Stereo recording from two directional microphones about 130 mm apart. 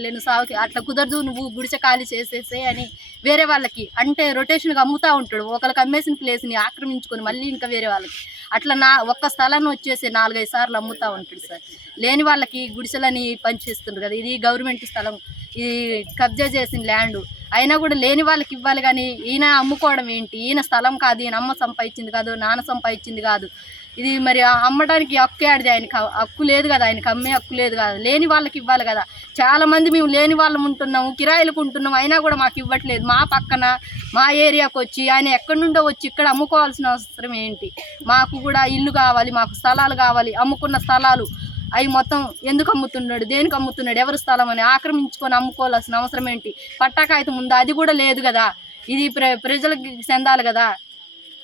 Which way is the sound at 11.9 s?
35° left (ahead or behind).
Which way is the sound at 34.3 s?
45° left (ahead or behind).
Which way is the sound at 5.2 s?
15° left (ahead or behind).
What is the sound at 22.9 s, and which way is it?
A woman's voice, 40° left (ahead or behind).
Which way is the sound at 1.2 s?
30° left (ahead or behind).